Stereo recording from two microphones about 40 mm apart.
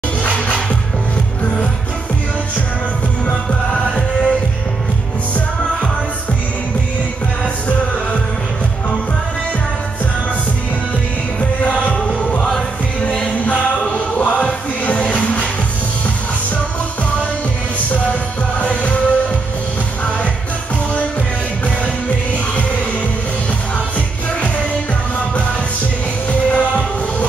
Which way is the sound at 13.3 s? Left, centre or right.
Left.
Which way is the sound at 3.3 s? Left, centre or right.
Left.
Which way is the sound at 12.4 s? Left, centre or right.
Centre.